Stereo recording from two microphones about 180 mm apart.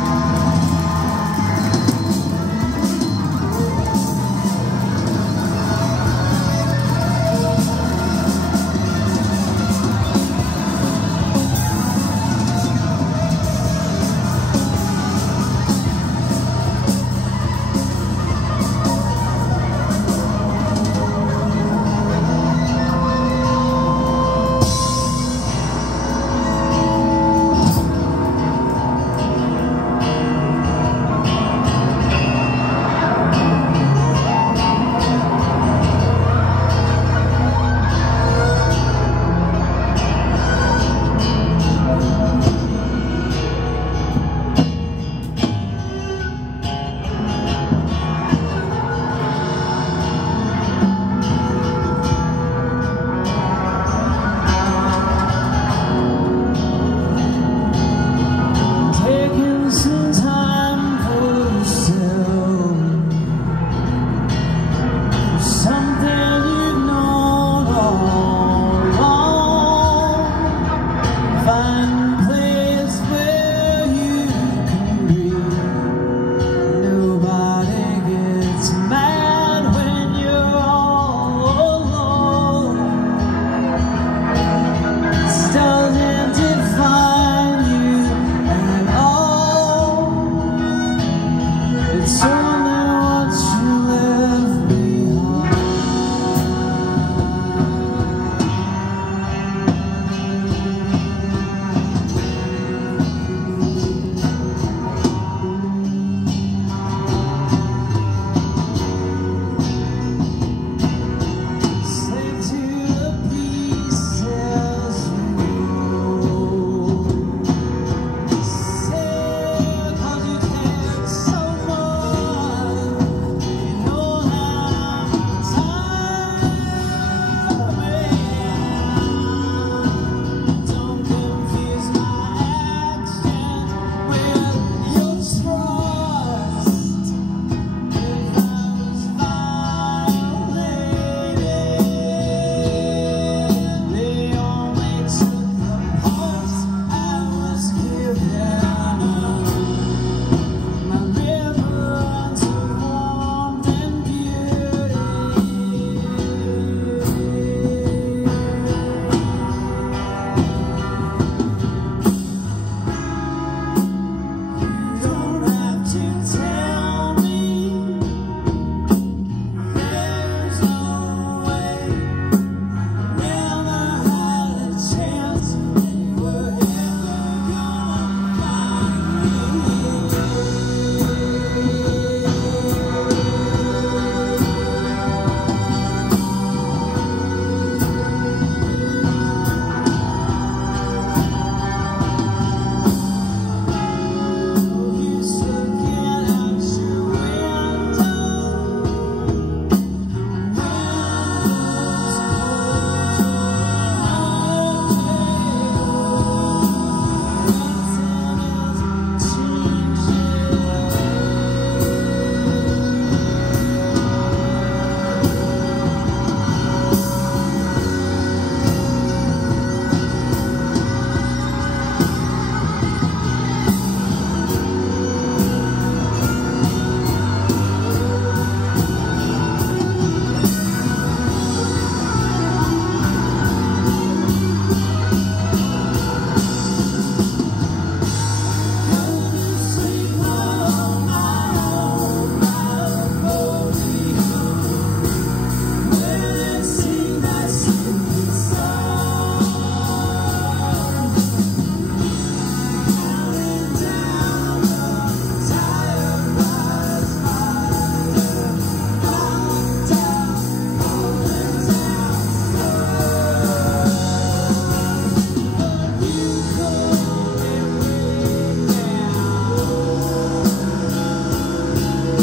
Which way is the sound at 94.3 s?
30° left (ahead or behind).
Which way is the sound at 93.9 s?
50° left (ahead or behind).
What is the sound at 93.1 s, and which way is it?
Music, 30° left (ahead or behind).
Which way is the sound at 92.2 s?
50° left (ahead or behind).